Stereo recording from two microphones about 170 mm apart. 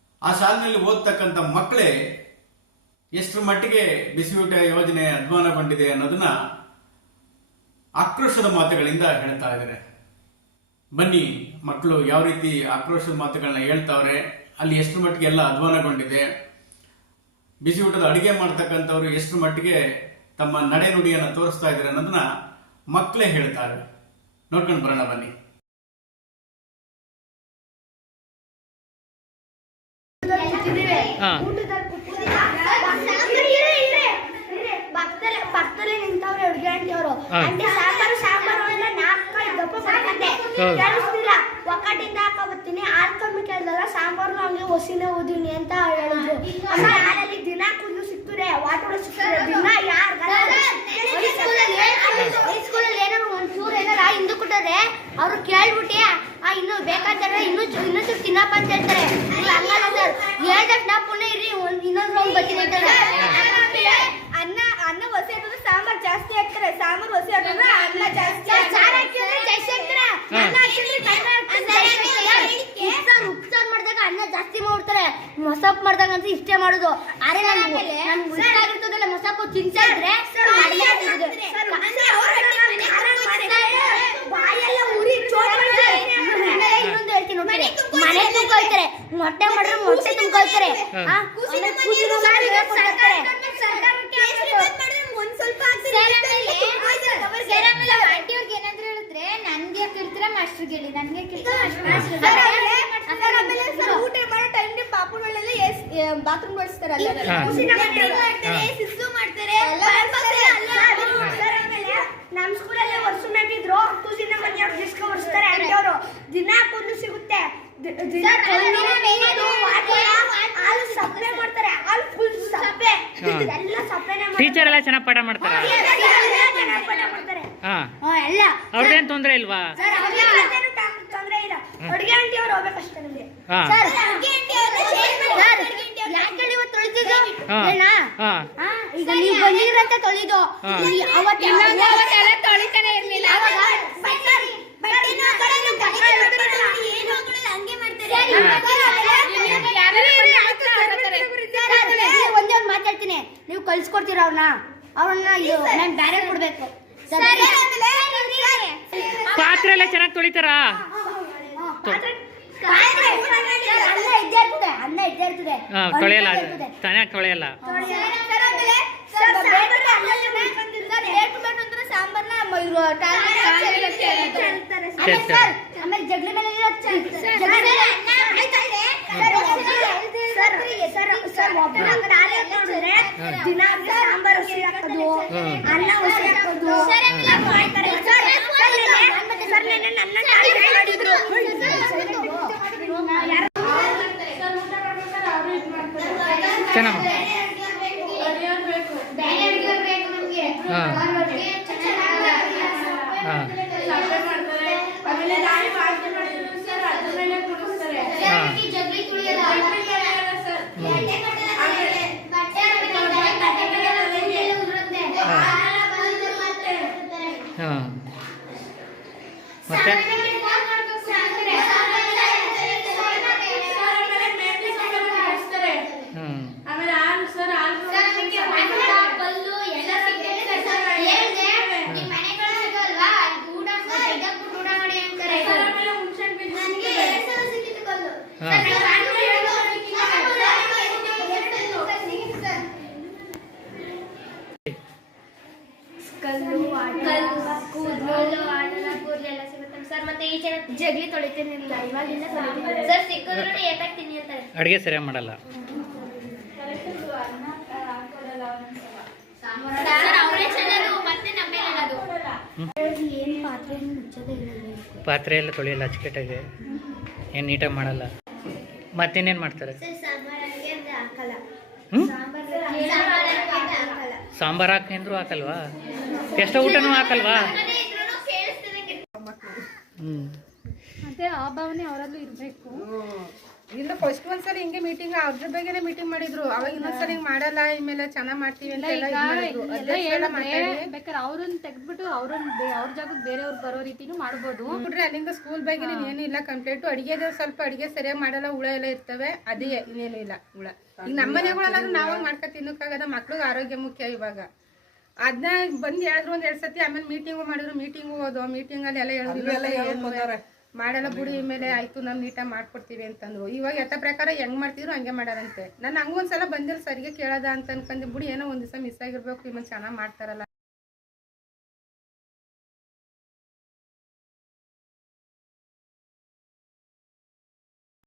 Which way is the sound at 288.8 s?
Centre (ahead or behind).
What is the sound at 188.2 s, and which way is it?
Chatter, 65° right (ahead or behind).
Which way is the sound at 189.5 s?
90° right.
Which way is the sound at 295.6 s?
20° right (ahead or behind).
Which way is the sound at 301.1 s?
15° right (ahead or behind).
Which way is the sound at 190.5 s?
75° right (ahead or behind).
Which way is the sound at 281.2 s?
Centre (ahead or behind).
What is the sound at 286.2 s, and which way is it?
A woman's voice, 20° right (ahead or behind).